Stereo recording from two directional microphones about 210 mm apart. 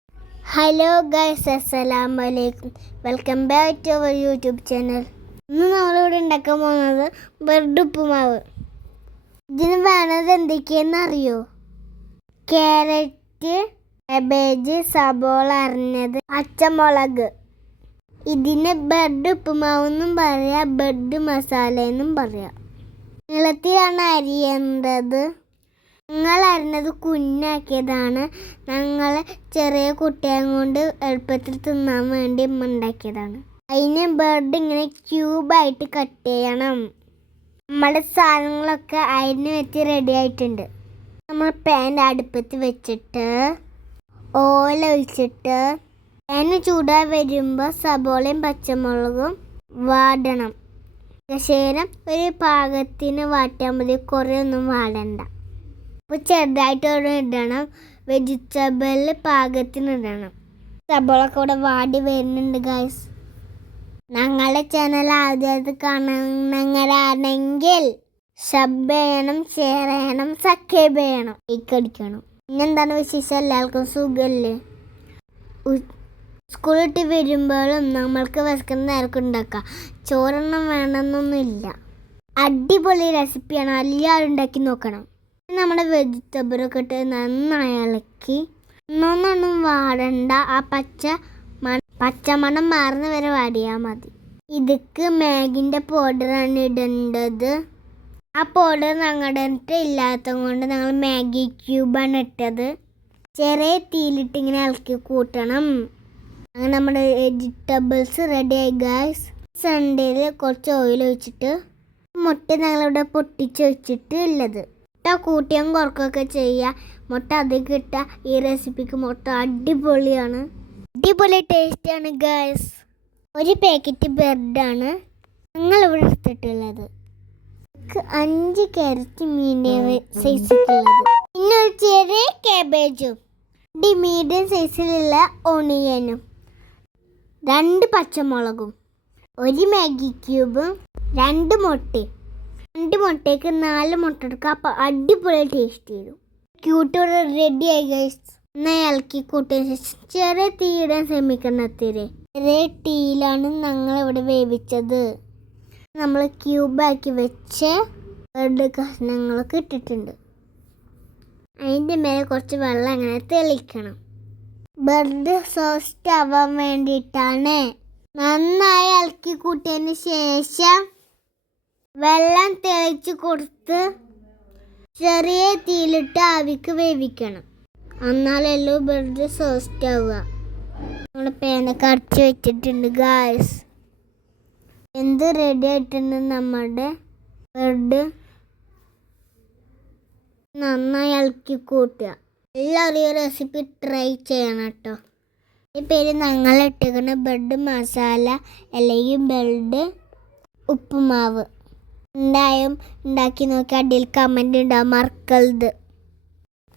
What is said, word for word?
Hello guys, അസ്സലാമു അലൈക്കും. Welcome back to our YouTube channel. ഇന്ന് നമ്മളിവിടെ ഉണ്ടാക്കാൻ പോകുന്നത് ബ്രെഡ് ഉപ്പുമാവ്. ഇതിന് വേണ്ടത് എന്തൊക്കെയെന്ന് അറിയോ? ക്യാരറ്റ്, കാബേജ്, സബോള അരിഞ്ഞത്, പച്ചമുളക്. ഇതിന് ബ്രെഡ് ഉപ്പുമാവ് എന്നും പറയാം, ബ്രെഡ് മസാല എന്നും പറയാം. നീളത്തിലാണ് അരിയേണ്ടത്. ഞങ്ങൾ അരിഞ്ഞത് കുഞ്ഞാക്കിയതാണ്. ഞങ്ങൾ ചെറിയ കുട്ടികളെ കൊണ്ട് എളുപ്പത്തിൽ തിന്നാൻ വേണ്ടി ഉണ്ടാക്കിയതാണ്. അതിന് ബ്രെഡ് ഇങ്ങനെ ക്യൂബായിട്ട് കട്ട് ചെയ്യണം. നമ്മുടെ സാധനങ്ങളൊക്കെ അരിഞ്ഞ് വെച്ച് റെഡി ആയിട്ടുണ്ട്. നമ്മൾ പാൻ അടുപ്പത്ത് വെച്ചിട്ട് ഓയിൽ ഒഴിച്ചിട്ട് പാൻ ചൂടായി വരുമ്പോൾ സബോളയും പച്ചമുളകും വാടണം. ശേഷം ഒരു പാകത്തിന് വാട്ടാൻ മതി, കുറേ ഒന്നും വാടണ്ട. അപ്പോൾ ചെറുതായിട്ട് ഇടണം. വെജിറ്റബിൾ പാകത്തിന് ഇടണം. സബോളൊക്കെ ഇവിടെ വാടി വരുന്നുണ്ട് ഗൈസ്. ഞങ്ങളുടെ ചാനൽ ആദ്യമായിട്ട് കാണണമെങ്കിൽ സബ് ചെയ്യണം, ഷെയർ ചെയ്യണം, സബ്സ്ക്രൈബ് ചെയ്യണം, ലൈക്ക് അടിക്കണം. പിന്നെന്താണ് വിശേഷം? എല്ലാവർക്കും സുഖമല്ലേ? സ്കൂളിട്ട് വരുമ്പോഴും നമ്മൾക്ക് വിശക്കുന്ന നേരൊക്കെ ഉണ്ടാക്കാം. ചോറെണ്ണം വേണമെന്നൊന്നുമില്ല. അടിപൊളി റെസിപ്പിയാണ്, എല്ലാവരും ഉണ്ടാക്കി നോക്കണം. നമ്മുടെ വെജിറ്റബിളൊക്കെ ഇട്ട് നന്നായി ഇളക്കി ഒന്നൊന്നും വാടണ്ട. ആ പച്ച മണ പച്ചമണം മാറുന്ന വരെ വാടിയാൽ മതി. ഇതിക്ക് മാഗിൻ്റെ പൗഡറാണ് ഇടേണ്ടത്. ആ പൗഡർ ഞങ്ങളുടെ ഇല്ലാത്തത് കൊണ്ട് ഞങ്ങൾ മാഗി ക്യൂബാണ് ഇട്ടത്. ചെറിയ തീയിലിട്ട് ഇങ്ങനെ ഇളക്കി കൂട്ടണം. അങ്ങനെ നമ്മുടെ വെജിറ്റബിൾസ് റെഡി ആയി ഗൈസ്. സൺഡേയിൽ കുറച്ച് ഓയിൽ ഒഴിച്ചിട്ട് മുട്ട ഞങ്ങളിവിടെ പൊട്ടിച്ച് വെച്ചിട്ട് ഉള്ളത്. മുട്ട കൂട്ടിയും കുറക്കൊക്കെ ചെയ്യുക. മുട്ട അധികം ഇട്ടാൽ ഈ റെസിപ്പിക്ക് മുട്ട അടിപൊളിയാണ്, അടിപൊളി ടേസ്റ്റാണ് ഗൈസ്. ഒരു പാക്കറ്റ് ബ്രെഡാണ് ഞങ്ങളിവിടെ എടുത്തിട്ടുള്ളത്. അഞ്ച് ക്യാരറ്റ് മീഡിയം സൈസിലുള്ളത്, പിന്നെ ഒരു ചെറിയ കാബേജും, മീഡിയം സൈസിലുള്ള ഓണിയനും, രണ്ട് പച്ചമുളകും, ഒരു മാഗി ക്യൂബും, രണ്ട് മുട്ടയും. രണ്ട് മുട്ടയ്ക്ക് നാല് മുട്ട എടുക്കുക. അപ്പോൾ അടിപൊളി ടേസ്റ്റ് ചെയ്തു. ക്യൂട്ടോടെ റെഡി ആയി ഗൈസ്. എന്നാൽ ഇളക്കി കൂട്ടിയതിന് ശേഷം ചെറിയ തീയിടാൻ ശ്രമിക്കണത്തിരെ. ചെറിയ തീയിലാണ് ഞങ്ങളിവിടെ വേവിച്ചത്. നമ്മൾ ക്യൂബാക്കി വെച്ച് ബ്രെഡ് കഷ്ണങ്ങളൊക്കെ ഇട്ടിട്ടുണ്ട്. അതിൻ്റെ മേലെ കുറച്ച് വെള്ളം അങ്ങനെ തെളിക്കണം. ബ്രെഡ് സോഫ്റ്റ് ആവാൻ വേണ്ടിയിട്ടാണ്. നന്നായി ഇളക്കി കൂട്ടിയതിന് ശേഷം വെള്ളം തിളച്ച് കൊടുത്ത് ചെറിയ തീയിലിട്ട് ആവിക്ക് വേവിക്കണം. എന്നാലല്ലോ ബ്രെഡ് സോഫ്റ്റ് ആവുക. നമ്മൾ പാനൊക്കെ അടച്ച് വെച്ചിട്ടുണ്ട് ഗായ്സ്. എന്ത് റെഡി ആയിട്ടുണ്ട് നമ്മുടെ ബ്രെഡ്. നന്നായി ഇളക്കി കൂട്ടുക. എല്ലാവരും ഈ റെസിപ്പി ട്രൈ ചെയ്യണം കേട്ടോ. ഈ പേര് ഞങ്ങൾ ഇട്ടിരിക്കുന്ന ബ്രെഡ് മസാല അല്ലെങ്കിൽ ബ്രെഡ് ഉപ്പുമാവ്. എന്തായാലും ഉണ്ടാക്കി നോക്കി അടിയിൽ കമൻറ്റ് ഉണ്ടാവും, മറക്കരുത്.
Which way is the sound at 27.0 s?
5° right (ahead or behind).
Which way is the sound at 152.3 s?
25° right (ahead or behind).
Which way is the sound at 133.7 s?
15° right (ahead or behind).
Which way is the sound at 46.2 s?
10° right (ahead or behind).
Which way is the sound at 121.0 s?
50° right (ahead or behind).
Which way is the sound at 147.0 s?
20° right (ahead or behind).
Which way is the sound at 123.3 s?
20° right (ahead or behind).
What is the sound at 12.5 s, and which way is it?
Child singing, 5° right (ahead or behind).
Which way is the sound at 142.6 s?
Centre (ahead or behind).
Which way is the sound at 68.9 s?
10° right (ahead or behind).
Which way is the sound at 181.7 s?
40° right (ahead or behind).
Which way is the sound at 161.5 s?
5° right (ahead or behind).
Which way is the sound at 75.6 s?
5° right (ahead or behind).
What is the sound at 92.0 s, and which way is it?
A child's voice, 10° right (ahead or behind).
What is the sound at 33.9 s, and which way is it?
Child singing, 10° right (ahead or behind).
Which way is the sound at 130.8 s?
5° right (ahead or behind).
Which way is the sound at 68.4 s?
5° right (ahead or behind).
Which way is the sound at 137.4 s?
15° right (ahead or behind).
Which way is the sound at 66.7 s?
25° right (ahead or behind).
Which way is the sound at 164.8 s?
15° right (ahead or behind).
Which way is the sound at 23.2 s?
10° right (ahead or behind).